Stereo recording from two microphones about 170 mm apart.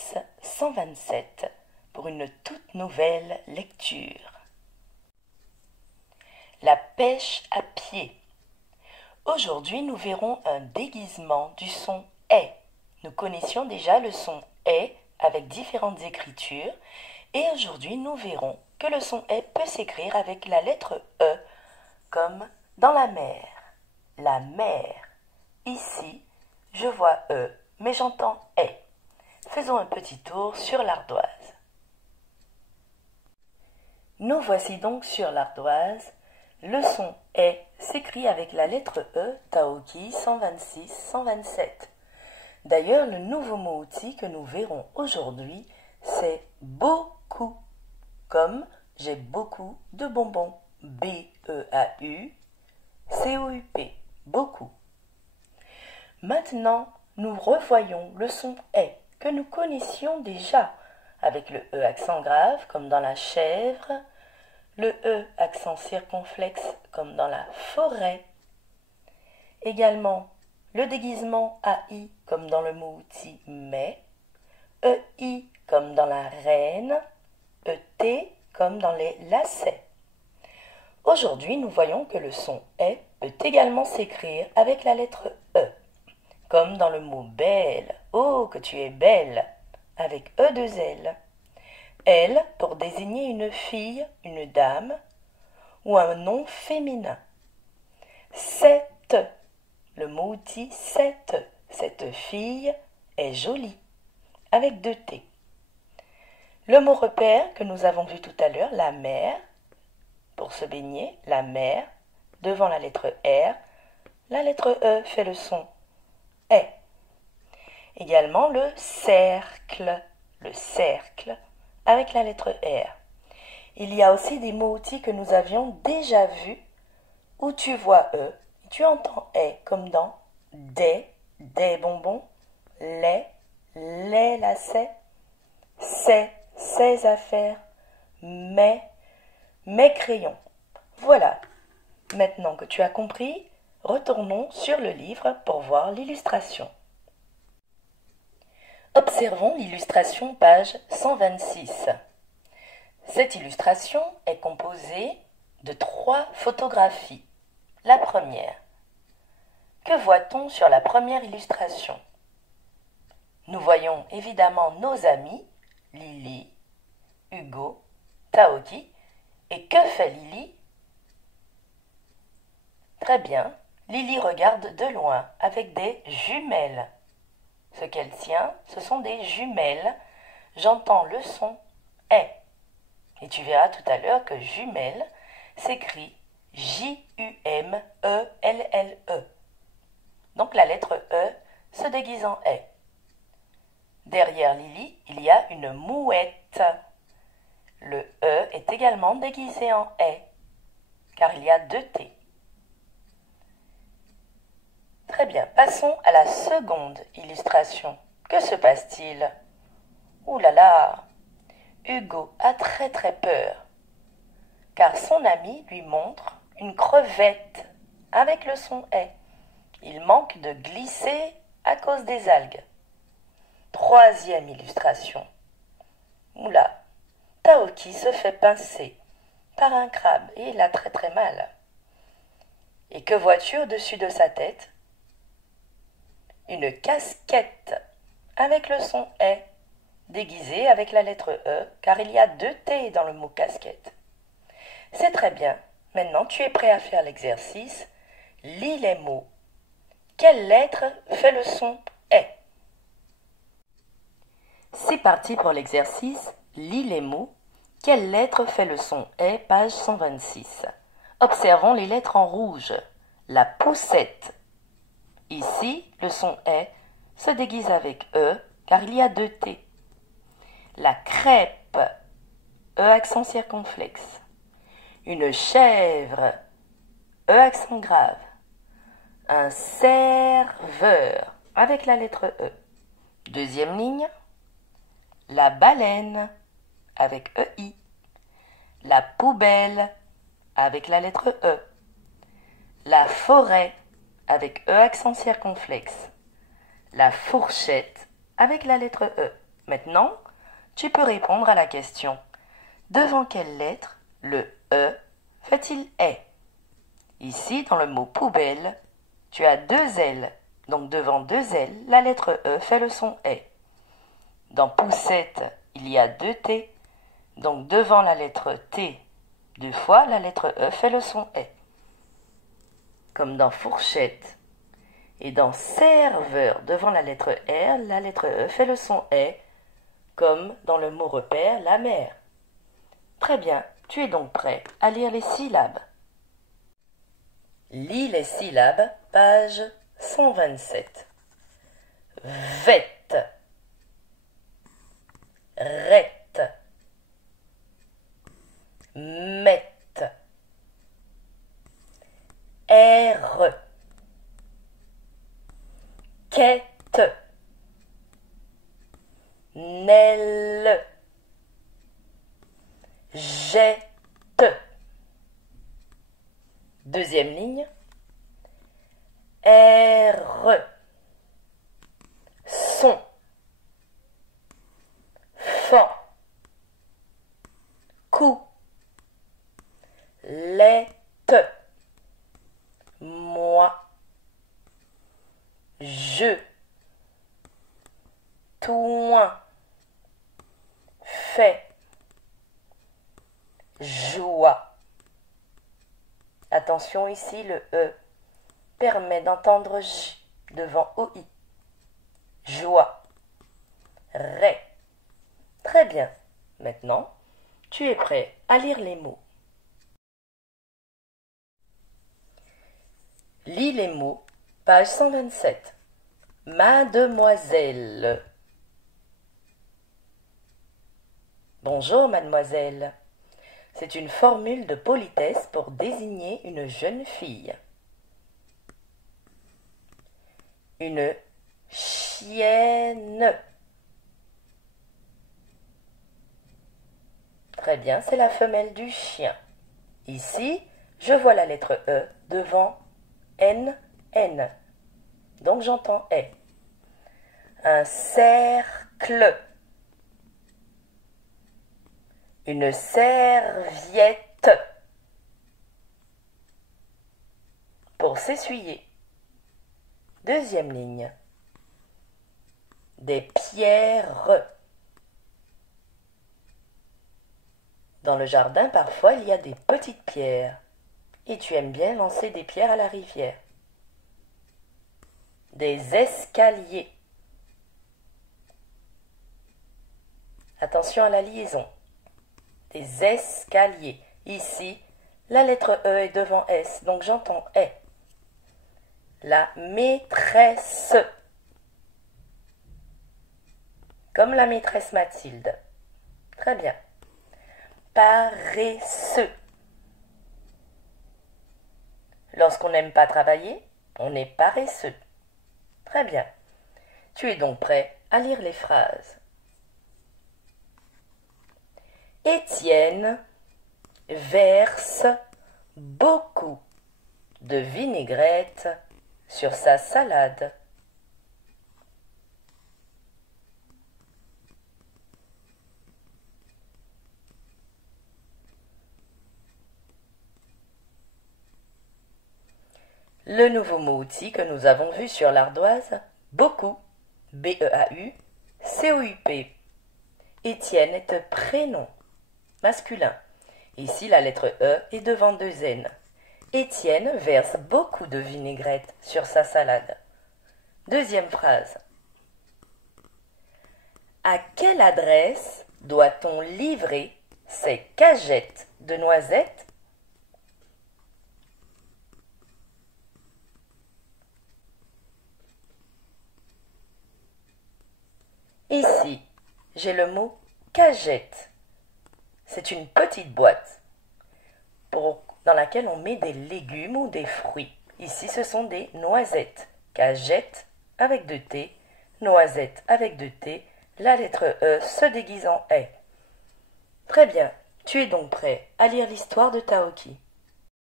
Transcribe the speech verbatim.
cent vingt-sept pour une toute nouvelle lecture. La pêche à pied. Aujourd'hui, nous verrons un déguisement du son « est ». Nous connaissions déjà le son « est » avec différentes écritures et aujourd'hui, nous verrons que le son « est » peut s'écrire avec la lettre « e » comme dans la mer. La mer. Ici, je vois « e », mais j'entends « est ». Faisons un petit tour sur l'ardoise. Nous voici donc sur l'ardoise. Le son « est » s'écrit avec la lettre « e » Taoki cent vingt-six cent vingt-sept. D'ailleurs, le nouveau mot outil que nous verrons aujourd'hui, c'est « beaucoup », comme « j'ai beaucoup de bonbons ». B E A U C O U P, beaucoup. Maintenant, nous revoyons le son « est » que nous connaissions déjà, avec le E accent grave, comme dans la chèvre, le E accent circonflexe, comme dans la forêt. Également, le déguisement A I, comme dans le mot outil « mais », E I, comme dans la reine, E T, comme dans les lacets. Aujourd'hui, nous voyons que le son « est » peut également s'écrire avec la lettre « e », comme dans le mot « belle ». Oh, que tu es belle, avec E deux L. Elle pour désigner une fille, une dame, ou un nom féminin. Cette, le mot outil « cette », cette fille est jolie, avec deux T. Le mot repère que nous avons vu tout à l'heure, la mer, pour se baigner, la mer, devant la lettre R, la lettre E fait le son « est ». Également le cercle, le cercle, avec la lettre R. Il y a aussi des mots-outils que nous avions déjà vus, où tu vois E, et tu entends « est », comme dans « des », des bonbons, « les », les lacets, « c'est », ses affaires, « mais », mes crayons. Voilà. Maintenant que tu as compris, retournons sur le livre pour voir l'illustration. Observons l'illustration page cent vingt-six. Cette illustration est composée de trois photographies. La première. Que voit-on sur la première illustration? Nous voyons évidemment nos amis, Lily, Hugo, Taoki. Et que fait Lily? Très bien. Lily regarde de loin avec des jumelles. Ce qu'elle tient, ce sont des jumelles. J'entends le son « est ». Et tu verras tout à l'heure que jumelle s'écrit J U M E L L E. Donc la lettre E se déguise en « est ». Derrière Lily, il y a une mouette. Le E est également déguisé en « est », car il y a deux T. Très bien, passons à la seconde illustration. Que se passe-t-il? Ouh là là! Hugo a très très peur, car son ami lui montre une crevette avec le son « est ». Il manque de glisser à cause des algues. Troisième illustration. Oula, Taoki se fait pincer par un crabe et il a très très mal. Et que vois-tu au-dessus de sa tête? Une casquette avec le son « est », déguisée avec la lettre E, car il y a deux T dans le mot casquette. C'est très bien. Maintenant, tu es prêt à faire l'exercice. Lis les mots. Quelle lettre fait le son « est » ? C'est parti pour l'exercice. Lis les mots. Quelle lettre fait le son « est » page cent vingt-six. Observons les lettres en rouge. La poussette. Ici, le son « est » se déguise avec E, car il y a deux T. La crêpe. E accent circonflexe. Une chèvre. E accent grave. Un serveur avec la lettre E. Deuxième ligne. La baleine avec E I. La poubelle avec la lettre E. La forêt avec E accent circonflexe. La fourchette avec la lettre E. Maintenant, tu peux répondre à la question. Devant quelle lettre le E fait-il « est » ? Ici, dans le mot poubelle, tu as deux L. Donc devant deux L, la lettre E fait le son E. Dans poussette, il y a deux T. Donc devant la lettre T, deux fois, la lettre E fait le son E. Comme dans fourchette. Et dans serveur, devant la lettre R, la lettre E fait le son E. Comme dans le mot repère, la mer. Très bien, tu es donc prêt à lire les syllabes. Lis les syllabes, page cent vingt-sept. Vette, rette, mette, R, quête, nelle, jette. Deuxième ligne. R, son, fan, coup, lette, moi, je, toin, fait, joie. Attention ici, le E permet d'entendre J devant O I. Joie. Ré. Très bien. Maintenant, tu es prêt à lire les mots. Lis les mots, page cent vingt-sept. Mademoiselle. Bonjour, mademoiselle. C'est une formule de politesse pour désigner une jeune fille. Une chienne. Très bien, c'est la femelle du chien. Ici, je vois la lettre E devant N, N. Donc j'entends E. Un cercle. Une serviette pour s'essuyer. Deuxième ligne. Des pierres. Dans le jardin, parfois, il y a des petites pierres. Et tu aimes bien lancer des pierres à la rivière. Des escaliers. Attention à la liaison. Des escaliers. Ici, la lettre E est devant S, donc j'entends E. La maîtresse. Comme la maîtresse Mathilde. Très bien. Paresseux. Lorsqu'on n'aime pas travailler, on est paresseux. Très bien. Tu es donc prêt à lire les phrases. Étienne verse beaucoup de vinaigrette sur sa salade. Le nouveau mot outil que nous avons vu sur l'ardoise, beaucoup, B E A U, C O U P. Étienne est un prénom masculin. Ici, la lettre E est devant deux N. Étienne verse beaucoup de vinaigrette sur sa salade. Deuxième phrase. À quelle adresse doit-on livrer ces cagettes de noisettes? Ici, j'ai le mot cagette. C'est une petite boîte pour, dans laquelle on met des légumes ou des fruits. Ici, ce sont des noisettes. Cagette avec deux T, noisette avec deux T. La lettre E se déguise en E. Très bien, tu es donc prêt à lire l'histoire de Taoki.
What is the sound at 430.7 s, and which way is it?
Speech, 50° left (ahead or behind).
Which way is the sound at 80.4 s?
10° right (ahead or behind).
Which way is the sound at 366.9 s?
45° left (ahead or behind).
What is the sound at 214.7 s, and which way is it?
A woman's voice, 20° right (ahead or behind).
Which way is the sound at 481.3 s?
65° left (ahead or behind).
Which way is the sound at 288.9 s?
30° left (ahead or behind).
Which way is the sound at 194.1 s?
30° right (ahead or behind).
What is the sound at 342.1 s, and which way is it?
Speech, 45° left (ahead or behind).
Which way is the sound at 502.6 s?
60° left (ahead or behind).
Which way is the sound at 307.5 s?
30° left (ahead or behind).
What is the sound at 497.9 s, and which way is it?
Speech, 75° left (ahead or behind).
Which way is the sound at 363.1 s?
40° left (ahead or behind).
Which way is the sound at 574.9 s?
70° left (ahead or behind).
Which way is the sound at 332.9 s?
35° left (ahead or behind).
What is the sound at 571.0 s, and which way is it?
Speech, 55° left (ahead or behind).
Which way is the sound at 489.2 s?
65° left (ahead or behind).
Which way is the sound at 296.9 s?
55° left (ahead or behind).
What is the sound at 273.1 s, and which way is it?
A woman's voice, 30° left (ahead or behind).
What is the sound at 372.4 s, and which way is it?
Sneeze, 50° left (ahead or behind).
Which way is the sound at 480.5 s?
50° left (ahead or behind).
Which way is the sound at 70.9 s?
10° right (ahead or behind).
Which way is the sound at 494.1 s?
75° left (ahead or behind).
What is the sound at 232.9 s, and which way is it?
A woman's voice, 30° right (ahead or behind).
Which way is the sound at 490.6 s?
45° left (ahead or behind).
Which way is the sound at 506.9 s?
60° left (ahead or behind).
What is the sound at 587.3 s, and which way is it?
Speech, 65° left (ahead or behind).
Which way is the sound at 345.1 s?
45° left (ahead or behind).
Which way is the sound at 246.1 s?
45° right (ahead or behind).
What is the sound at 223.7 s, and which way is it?
A woman's voice, 45° right (ahead or behind).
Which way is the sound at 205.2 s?
35° right (ahead or behind).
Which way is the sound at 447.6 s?
45° left (ahead or behind).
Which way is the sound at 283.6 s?
20° left (ahead or behind).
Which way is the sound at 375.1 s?
50° left (ahead or behind).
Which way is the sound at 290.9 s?
35° left (ahead or behind).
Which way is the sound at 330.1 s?
30° left (ahead or behind).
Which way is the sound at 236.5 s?
30° right (ahead or behind).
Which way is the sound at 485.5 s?
60° left (ahead or behind).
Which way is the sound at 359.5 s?
40° left (ahead or behind).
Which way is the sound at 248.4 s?
30° right (ahead or behind).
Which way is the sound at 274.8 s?
40° left (ahead or behind).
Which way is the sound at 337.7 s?
55° left (ahead or behind).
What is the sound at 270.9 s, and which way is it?
Speech, 30° left (ahead or behind).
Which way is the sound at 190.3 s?
30° right (ahead or behind).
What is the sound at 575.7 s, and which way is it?
Speech, 65° left (ahead or behind).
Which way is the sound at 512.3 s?
60° left (ahead or behind).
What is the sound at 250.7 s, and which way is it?
A woman's voice, 30° right (ahead or behind).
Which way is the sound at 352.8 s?
45° left (ahead or behind).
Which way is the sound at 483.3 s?
65° left (ahead or behind).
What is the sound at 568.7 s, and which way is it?
Speech, 65° left (ahead or behind).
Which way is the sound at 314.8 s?
30° left (ahead or behind).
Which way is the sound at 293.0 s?
40° left (ahead or behind).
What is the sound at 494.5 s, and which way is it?
Speech, 60° left (ahead or behind).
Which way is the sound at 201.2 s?
30° right (ahead or behind).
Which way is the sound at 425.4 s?
50° left (ahead or behind).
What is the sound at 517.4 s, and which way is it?
Speech, 60° left (ahead or behind).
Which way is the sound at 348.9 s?
45° left (ahead or behind).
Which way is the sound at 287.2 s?
35° left (ahead or behind).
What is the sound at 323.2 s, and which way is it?
Speech, 50° left (ahead or behind).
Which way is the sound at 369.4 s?
55° left (ahead or behind).